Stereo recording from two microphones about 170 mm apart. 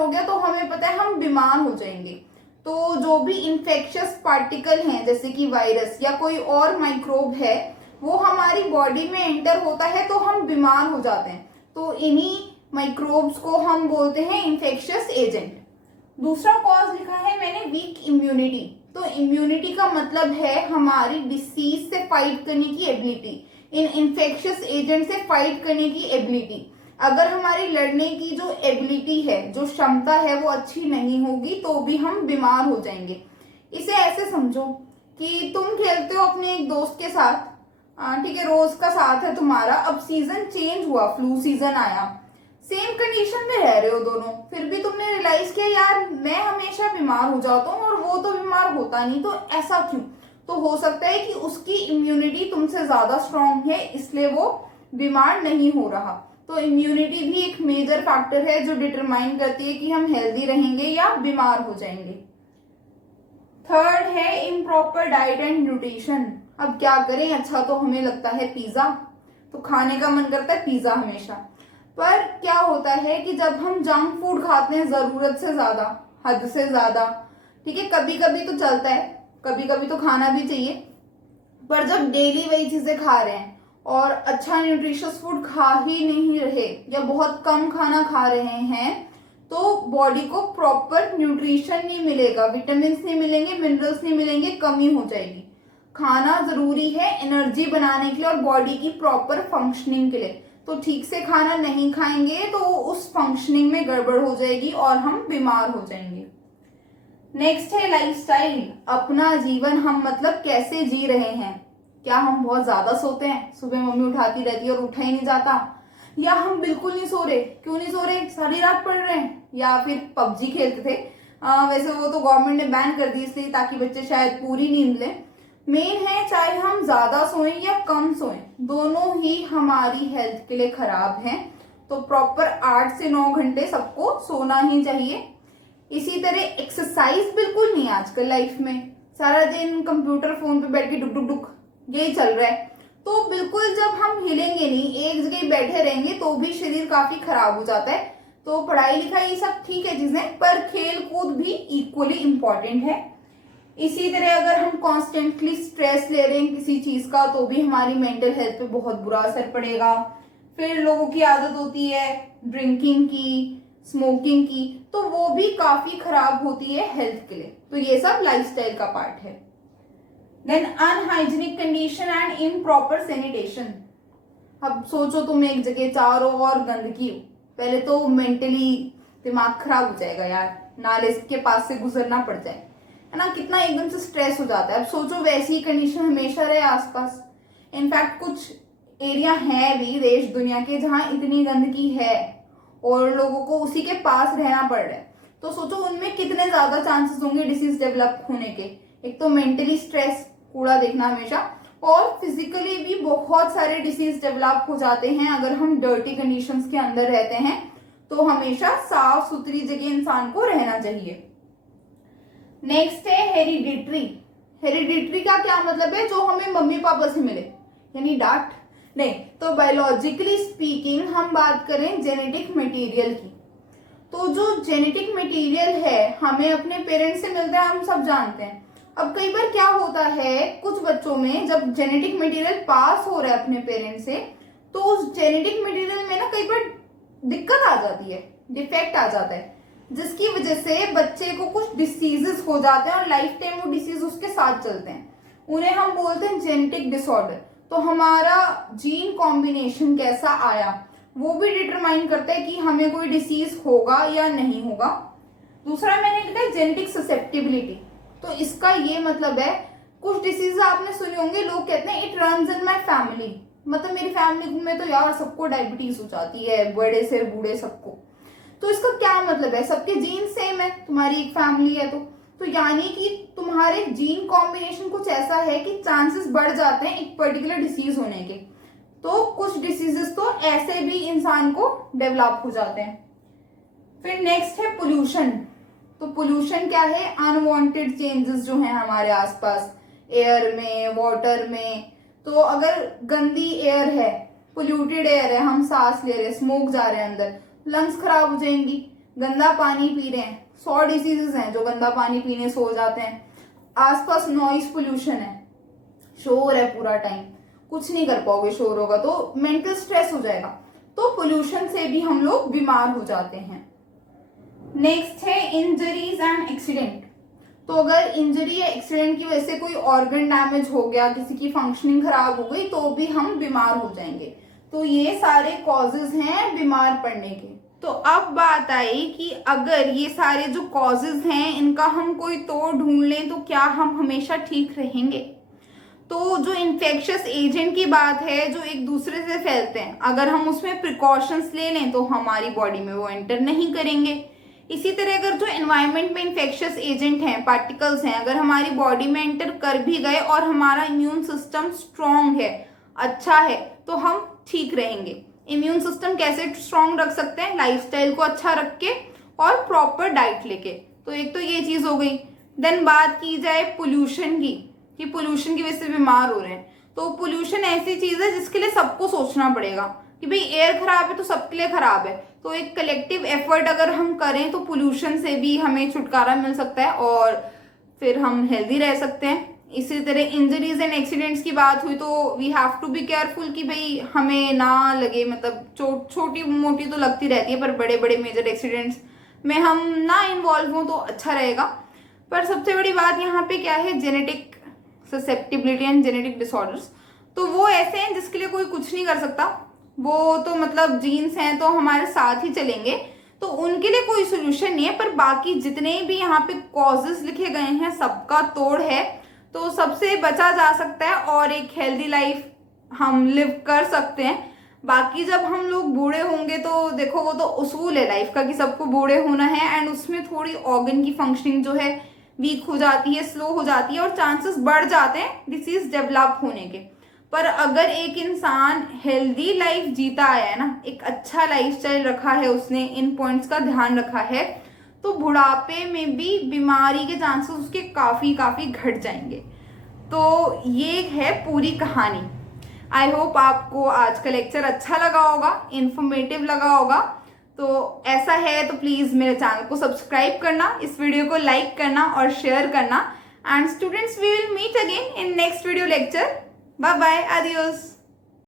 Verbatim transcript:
हो गया तो हमें पता है हम बीमार हो जाएंगे। तो जो भी इंफेक्शियस पार्टिकल हैं जैसे कि वायरस या कोई और माइक्रोब है वो हमारी बॉडी में एंटर होता है तो हम बीमार हो जाते हैं। तो इन्हीं माइक्रोब्स को हम बोलते हैं इंफेक्शियस एजेंट। दूसरा कॉज लिखा है मैंने वीक इम्यूनिटी। तो इम्यूनिटी का मतलब है हमारी डिसीज से फाइट करने की एबिलिटी, इन इन्फेक्शियस एजेंट से फाइट करने की एबिलिटी। अगर हमारी लड़ने की जो एबिलिटी है, जो क्षमता है वो अच्छी नहीं होगी तो भी हम बीमार हो जाएंगे। इसे ऐसे समझो कि तुम खेलते हो अपने एक दोस्त के साथ, ठीक है, रोज का साथ है तुम्हारा, अब सीजन चेंज हुआ, फ्लू सीजन आया, सेम कंडीशन में रह रहे हो दोनों, फिर भी तुमने रियलाइज किया यार मैं हमेशा बीमार हो जाता हूँ और वो तो बीमार होता नहीं, तो ऐसा क्यों? तो हो सकता है कि उसकी इम्यूनिटी तुमसे ज्यादा स्ट्रांग है इसलिए वो बीमार नहीं हो रहा। तो इम्यूनिटी भी एक मेजर फैक्टर है जो डिटरमाइन करती है कि हम हेल्दी रहेंगे या बीमार हो जाएंगे। थर्ड है इम्प्रॉपर डाइट एंड न्यूट्रिशन। अब क्या करें, अच्छा तो हमें लगता है पिज्जा, तो खाने का मन करता है पिज्जा हमेशा, पर क्या होता है कि जब हम जंक फूड खाते हैं जरूरत से ज्यादा, हद से ज्यादा, ठीक है, कभी कभी तो चलता है, कभी कभी तो खाना भी चाहिए, पर जब डेली वही चीजें खा रहे हैं और अच्छा न्यूट्रिशियस फूड खा ही नहीं रहे या बहुत कम खाना खा रहे हैं तो बॉडी को प्रॉपर न्यूट्रिशन नहीं मिलेगा, विटामिन नहीं मिलेंगे, मिनरल्स नहीं मिलेंगे, कमी हो जाएगी। खाना जरूरी है एनर्जी बनाने के लिए और बॉडी की प्रॉपर फंक्शनिंग के लिए। तो ठीक से खाना नहीं खाएंगे तो उस फंक्शनिंग में गड़बड़ हो जाएगी और हम बीमार हो जाएंगे। नेक्स्ट है लाइफस्टाइल। अपना जीवन हम मतलब कैसे जी रहे हैं। क्या हम बहुत ज्यादा सोते हैं, सुबह मम्मी उठाती रहती है और उठा ही नहीं जाता, या हम बिल्कुल नहीं सो रहे। क्यों नहीं सो रहे? सारी रात पढ़ रहे हैं, या फिर पबजी खेलते थे। आ, वैसे वो तो गवर्नमेंट ने बैन कर दी इसलिए ताकि बच्चे शायद पूरी नींद लें। मेन है चाहे हम ज्यादा सोएं या कम सोएं, दोनों ही हमारी हेल्थ के लिए खराब हैं। तो प्रॉपर आठ से नौ घंटे सबको सोना ही चाहिए। इसी तरह एक्सरसाइज बिल्कुल नहीं आजकल लाइफ में, सारा दिन कंप्यूटर फोन पे बैठ के डुक डुक डुक यही चल रहा है। तो बिल्कुल जब हम हिलेंगे नहीं, एक जगह बैठे रहेंगे तो भी शरीर काफी खराब हो जाता है। तो पढ़ाई लिखाई ये सब ठीक है चीजें, पर खेल कूद भी इक्वली इम्पोर्टेंट है। इसी तरह अगर हम कॉन्स्टेंटली स्ट्रेस ले रहे हैं किसी चीज का तो भी हमारी मेंटल हेल्थ पे बहुत बुरा असर पड़ेगा। फिर लोगों की आदत होती है ड्रिंकिंग की, स्मोकिंग की, तो वो भी काफी खराब होती है हेल्थ के लिए। तो ये सब लाइफस्टाइल का पार्ट है। Then unhygienic condition and improper sanitation. अब सोचो तुम एक जगह चारों ओर गंदगी, पहले तो मेंटली दिमाग खराब हो जाएगा यार, नाले के पास से गुजरना पड़ जाए, है ना, कितना एकदम से स्ट्रेस हो जाता है। अब सोचो वैसी कंडीशन हमेशा रहे आसपास। इनफैक्ट कुछ एरिया है भी देश दुनिया के जहां इतनी गंदगी है और लोगों को उसी के पास रहना पड़ रहा है, तो सोचो उनमें कितने ज्यादा चांसेस होंगे डिसीज डेवलप होने के। एक तो मेंटली स्ट्रेस, कूड़ा देखना हमेशा, और फिजिकली भी बहुत सारे डिसीज डेवलप हो जाते हैं अगर हम डर्टी कंडीशंस के अंदर रहते हैं। तो हमेशा साफ सुथरी जगह इंसान को रहना चाहिए। नेक्स्ट है हेरिडिटरी। हेरिडिटरी का क्या मतलब है? जो हमें मम्मी पापा से मिले, यानी डांट नहीं। तो बायोलॉजिकली स्पीकिंग हम बात करें जेनेटिक मटेरियल की, तो जो जेनेटिक मटेरियल है हमें अपने पेरेंट्स से मिलता है, हम सब जानते हैं। अब कई बार क्या होता है कुछ बच्चों में जब जेनेटिक मटेरियल पास हो रहा है अपने पेरेंट्स से, तो उस जेनेटिक मटेरियल में ना कई बार दिक्कत आ जाती है, डिफेक्ट आ जाता है, जिसकी वजह से बच्चे को कुछ डिसीजेस हो जाते हैं और लाइफ टाइम वो डिसीज उसके साथ चलते हैं। उन्हें हम बोलते हैं जेनेटिक डिसऑर्डर। तो हमारा जीन कॉम्बिनेशन कैसा आया वो भी डिटरमाइन करता है कि हमें कोई डिसीज होगा या नहीं होगा। दूसरा मैंने लिखा है जेनेटिक ससेप्टिबिलिटी। तो इसका ये मतलब है, कुछ डिसीज आपने सुने होंगे, लोग कहते हैं it runs in my family, मतलब मेरी फैमिली में तो यार सबको डायबिटीज हो जाती है, बड़े से बूढ़े सबको। तो इसका क्या मतलब है, सबके जीन सेम है, तुम्हारी एक फैमिली है तो तो यानी कि तुम्हारे जीन कॉम्बिनेशन कुछ ऐसा है कि चांसेस बढ़ जाते हैं एक पर्टिकुलर डिसीज होने के। तो कुछ डिसीजेस तो ऐसे भी इंसान को डेवलप हो जाते हैं। फिर नेक्स्ट है पोल्यूशन। तो पोल्यूशन क्या है, अनवांटेड चेंजेस जो हैं हमारे आसपास, एयर में, वाटर में। तो अगर गंदी एयर है, पोल्यूटेड एयर है, हम सांस ले रहे हैं, स्मोक जा रहे हैं अंदर, लंग्स खराब हो जाएंगी। गंदा पानी पी रहे हैं, सौ डिसीजेस हैं जो गंदा पानी पीने से हो जाते हैं। आसपास नॉइस पोल्यूशन है, शोर है पूरा टाइम, कुछ नहीं कर पाओगे शोर होगा तो मेंटल स्ट्रेस हो जाएगा। तो पोल्यूशन से भी हम लोग बीमार हो जाते हैं। नेक्स्ट है इंजरीज एंड एक्सीडेंट। तो अगर इंजरी या एक्सीडेंट की वजह से कोई ऑर्गन डैमेज हो गया, किसी की फंक्शनिंग खराब हो गई, तो भी हम बीमार हो जाएंगे। तो ये सारे कॉजेज हैं बीमार पड़ने के। तो अब बात आई कि अगर ये सारे जो कॉजेज हैं इनका हम कोई तोड़ ढूंढ लें तो क्या हम हमेशा ठीक रहेंगे। तो जो इन्फेक्शियस एजेंट की बात है जो एक दूसरे से फैलते हैं, अगर हम उसमें प्रिकॉशंस ले लें तो हमारी बॉडी में वो एंटर नहीं करेंगे। इसी तरह अगर जो एनवायरनमेंट में इन्फेक्शियस एजेंट हैं, पार्टिकल्स हैं, अगर हमारी बॉडी में एंटर कर भी गए और हमारा इम्यून सिस्टम स्ट्रांग है, अच्छा है, तो हम ठीक रहेंगे। इम्यून सिस्टम कैसे स्ट्रांग रख सकते हैं, लाइफस्टाइल को अच्छा रख के और प्रॉपर डाइट लेके। तो एक तो ये चीज हो गई। देन बात की जाए पोल्यूशन की, कि पोल्यूशन की वजह से बीमार हो रहे हैं। तो पोल्यूशन ऐसी चीज है जिसके लिए सबको सोचना पड़ेगा कि भाई एयर खराब है तो सबके लिए खराब है। तो एक कलेक्टिव एफर्ट अगर हम करें तो पोल्यूशन से भी हमें छुटकारा मिल सकता है और फिर हम हेल्दी रह सकते हैं। इसी तरह इंजरीज एंड एक्सीडेंट्स की बात हुई तो we have to be careful कि भाई हमें ना लगे, मतलब चो, छोटी मोटी तो लगती रहती है पर बड़े बड़े मेजर एक्सीडेंट्स में हम ना इन्वॉल्व हों तो अच्छा रहेगा। पर सबसे बड़ी बात यहाँ पे क्या है, genetic susceptibility and genetic disorders. तो वो ऐसे हैं जिसके लिए कोई कुछ नहीं कर सकता, वो तो मतलब जीन्स हैं तो हमारे साथ ही चलेंगे, तो उनके लिए कोई सोल्यूशन नहीं है। पर बाकी जितने भी यहाँ पे कॉजेज लिखे गए हैं सबका तोड़ है, तो सबसे बचा जा सकता है और एक हेल्दी लाइफ हम लिव कर सकते हैं। बाकी जब हम लोग बूढ़े होंगे तो देखो वो तो उसूल है लाइफ का कि सबको बूढ़े होना है, एंड उसमें थोड़ी ऑर्गन की फंक्शनिंग जो है वीक हो जाती है, स्लो हो जाती है और चांसेस बढ़ जाते हैं डिसीज डेवलप होने के। पर अगर एक इंसान हेल्दी लाइफ जीता आया है ना, एक अच्छा लाइफस्टाइल रखा है, उसने इन पॉइंट्स का ध्यान रखा है, तो बुढ़ापे में भी बीमारी के चांसेस उसके काफ़ी काफ़ी घट जाएंगे। तो ये है पूरी कहानी। आई होप आपको आज का लेक्चर अच्छा लगा होगा, इंफॉर्मेटिव लगा होगा। तो ऐसा है तो प्लीज़ मेरे चैनल को सब्सक्राइब करना, इस वीडियो को लाइक करना और शेयर करना। And students, we will meet again in next video lecture. Bye bye, adios.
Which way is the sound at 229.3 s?
20° left (ahead or behind).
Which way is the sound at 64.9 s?
20° left (ahead or behind).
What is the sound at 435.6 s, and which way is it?
A woman's voice, centre (ahead or behind).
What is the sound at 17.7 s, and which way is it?
A woman's voice, 20° left (ahead or behind).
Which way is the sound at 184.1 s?
20° left (ahead or behind).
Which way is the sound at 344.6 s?
Centre (ahead or behind).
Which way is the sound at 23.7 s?
25° left (ahead or behind).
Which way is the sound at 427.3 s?
Centre (ahead or behind).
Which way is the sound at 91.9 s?
20° left (ahead or behind).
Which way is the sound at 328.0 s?
Centre (ahead or behind).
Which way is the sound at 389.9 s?
Centre (ahead or behind).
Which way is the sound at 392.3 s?
Centre (ahead or behind).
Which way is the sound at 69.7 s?
20° left (ahead or behind).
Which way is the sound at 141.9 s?
20° left (ahead or behind).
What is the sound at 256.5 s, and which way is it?
A woman's voice, 20° left (ahead or behind).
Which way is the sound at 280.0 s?
20° left (ahead or behind).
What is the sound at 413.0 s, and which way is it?
A woman's voice, centre (ahead or behind).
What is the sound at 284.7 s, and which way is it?
A woman's voice, 20° left (ahead or behind).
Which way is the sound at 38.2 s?
20° left (ahead or behind).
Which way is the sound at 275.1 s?
20° left (ahead or behind).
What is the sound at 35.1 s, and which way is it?
A woman's voice, 20° left (ahead or behind).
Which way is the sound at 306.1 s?
20° left (ahead or behind).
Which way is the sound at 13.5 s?
20° left (ahead or behind).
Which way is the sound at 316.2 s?
20° left (ahead or behind).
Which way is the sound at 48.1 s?
20° left (ahead or behind).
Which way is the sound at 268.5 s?
20° left (ahead or behind).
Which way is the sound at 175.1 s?
20° left (ahead or behind).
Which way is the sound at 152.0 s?
20° left (ahead or behind).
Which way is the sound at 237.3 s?
20° left (ahead or behind).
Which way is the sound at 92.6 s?
20° left (ahead or behind).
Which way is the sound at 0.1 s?
20° left (ahead or behind).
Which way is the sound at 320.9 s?
20° left (ahead or behind).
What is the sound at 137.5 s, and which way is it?
A woman's voice, 20° left (ahead or behind).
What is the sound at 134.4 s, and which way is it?
A woman's voice, 20° left (ahead or behind).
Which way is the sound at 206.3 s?
20° left (ahead or behind).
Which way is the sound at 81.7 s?
20° left (ahead or behind).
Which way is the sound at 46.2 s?
20° left (ahead or behind).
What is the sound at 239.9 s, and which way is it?
A woman's voice, 20° left (ahead or behind).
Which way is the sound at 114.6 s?
20° left (ahead or behind).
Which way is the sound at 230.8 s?
20° left (ahead or behind).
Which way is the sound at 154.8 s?
20° left (ahead or behind).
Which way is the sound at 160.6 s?
20° left (ahead or behind).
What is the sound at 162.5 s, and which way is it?
A woman's voice, 20° left (ahead or behind).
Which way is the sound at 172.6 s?
15° left (ahead or behind).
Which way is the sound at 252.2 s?
20° left (ahead or behind).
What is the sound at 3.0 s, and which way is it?
A woman's voice, 20° left (ahead or behind).